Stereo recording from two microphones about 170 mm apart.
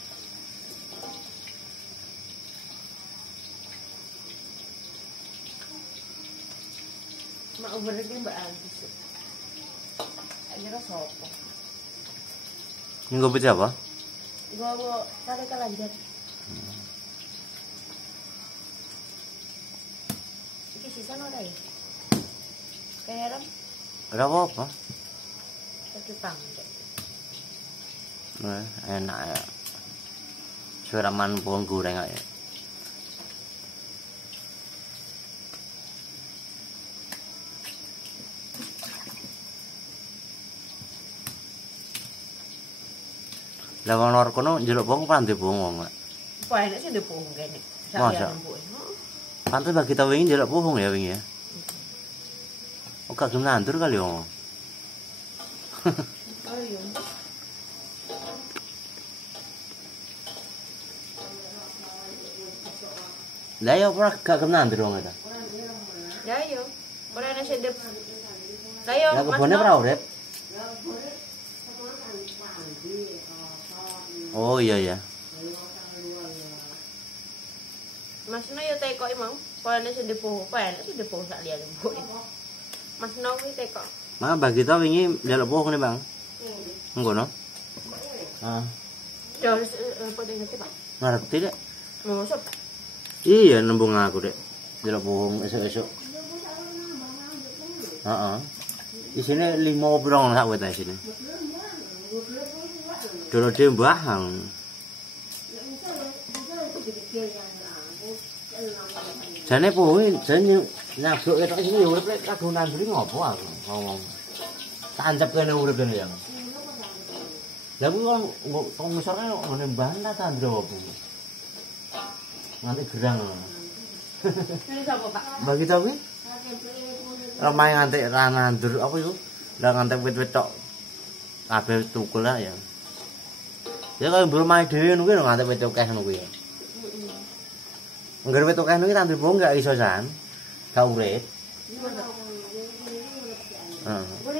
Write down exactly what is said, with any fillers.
Ma-overhead yung ba Agis? Akhirnya sopo. Ini gue baca apa? Gue mau tarik ke lanjut. Hmm. Ini sisa nora ya? Kayak ram? Ada apa? Tapi pangdek. Nah, enak ya. Siraman pohon goreng aja. Lah wong lor kono njeluk bong pantai bongong, Mak. Apa enak sih ndek bong kene. Masa? Pantai bagi ta wingi njeluk bong ya wingi ya. Oh, kagem nandur kali yo. Ayo. Lah yo ora kagem nandur wong eta. Ya yo. Ora ana sing ndek. Lah yo. Lah kebone ora urip. Oh iya ya. Masno yo tekok mau. Koene sing depo, koene sing depo sak liyane mbok. Masno kuwi tekok. Ma bagi ta wingi njaluk poh ngene, Bang. Heeh. Ngono. Heeh. Yo apa ngerti, Pak? Ngerti, Dek. Mosok. Iya nembung aku, Dek. Njaluk poh esuk-esuk. Heeh. Isine lima brong sak wet isine. Dulu dia bahang. Jane poe, jane nyabuk ketok iki urip kagunan beli ngopo aku ngomong. Tancep kene urip kene yang. Lah kuwi kok kok ngisore ngene mbantah ta ndro opo. Nanti gerang. Ini sapa, Pak? Bagi ta kuwi? Ramae nganti ra nandur apa iku? Lah nganti wit-wit tok. Kabeh tukul lah ya. Ya kaya bermain dhewe ngono kuwi lho nganti wit akeh ngono kuwi. Heeh. Ngger wit akeh ngono iki tandur bong gak iso san. Gak urip. Heeh.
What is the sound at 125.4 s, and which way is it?
Speech, 20° right (ahead or behind).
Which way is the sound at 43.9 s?
5° left (ahead or behind).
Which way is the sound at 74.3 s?
Centre (ahead or behind).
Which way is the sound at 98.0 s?
15° right (ahead or behind).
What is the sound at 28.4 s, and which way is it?
Cricket, 5° left (ahead or behind).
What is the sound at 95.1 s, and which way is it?
Speech, 25° right (ahead or behind).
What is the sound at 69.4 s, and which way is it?
Speech, 20° right (ahead or behind).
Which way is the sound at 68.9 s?
Centre (ahead or behind).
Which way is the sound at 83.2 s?
5° left (ahead or behind).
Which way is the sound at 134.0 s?
5° right (ahead or behind).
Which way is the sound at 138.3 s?
20° right (ahead or behind).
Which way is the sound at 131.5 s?
Centre (ahead or behind).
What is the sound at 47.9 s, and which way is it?
Speech, centre (ahead or behind).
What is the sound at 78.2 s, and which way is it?
Speech, 5° left (ahead or behind).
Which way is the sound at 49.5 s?
5° left (ahead or behind).